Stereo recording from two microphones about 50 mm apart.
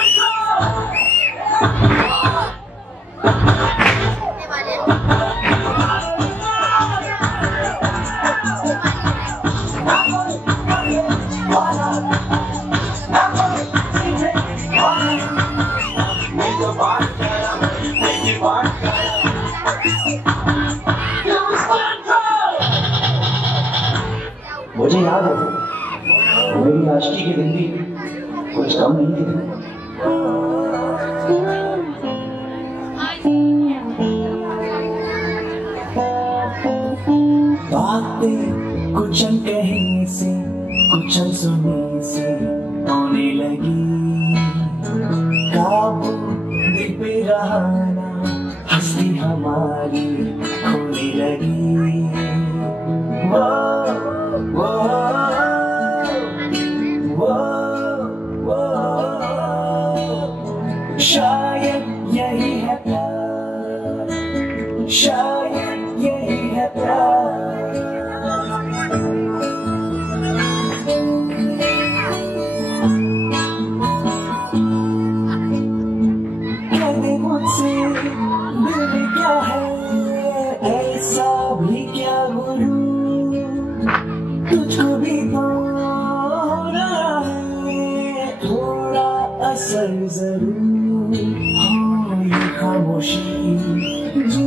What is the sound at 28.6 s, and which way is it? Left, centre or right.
A woman's voice, right.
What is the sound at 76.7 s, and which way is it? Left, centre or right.
Music, right.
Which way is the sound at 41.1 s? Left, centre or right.
Right.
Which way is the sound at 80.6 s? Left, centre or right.
Right.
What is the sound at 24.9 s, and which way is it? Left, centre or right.
Speech, left.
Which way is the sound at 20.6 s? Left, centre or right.
Right.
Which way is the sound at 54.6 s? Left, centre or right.
Left.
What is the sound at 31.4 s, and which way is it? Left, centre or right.
Music, left.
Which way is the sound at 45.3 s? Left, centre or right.
Left.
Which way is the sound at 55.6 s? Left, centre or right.
Right.